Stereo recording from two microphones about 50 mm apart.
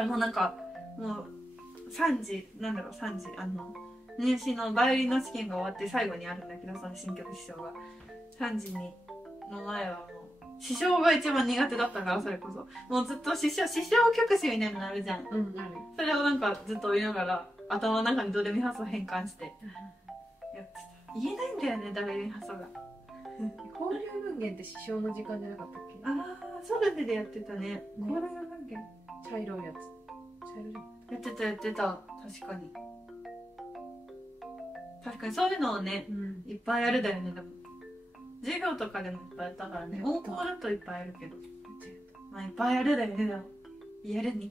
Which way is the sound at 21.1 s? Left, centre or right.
Centre.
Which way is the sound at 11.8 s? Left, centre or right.
Left.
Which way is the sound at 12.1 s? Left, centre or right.
Centre.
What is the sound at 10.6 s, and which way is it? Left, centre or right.
Speech, centre.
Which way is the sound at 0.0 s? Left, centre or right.
Centre.